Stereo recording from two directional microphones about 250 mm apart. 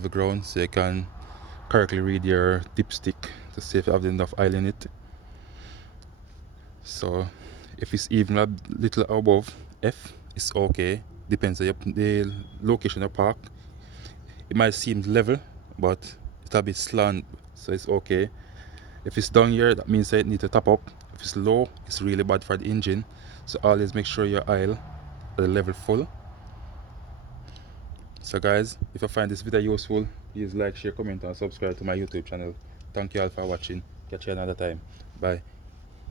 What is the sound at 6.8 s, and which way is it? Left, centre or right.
Speech, right.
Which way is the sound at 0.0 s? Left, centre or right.
Right.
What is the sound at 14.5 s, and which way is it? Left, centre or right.
Speech, right.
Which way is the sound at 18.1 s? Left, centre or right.
Right.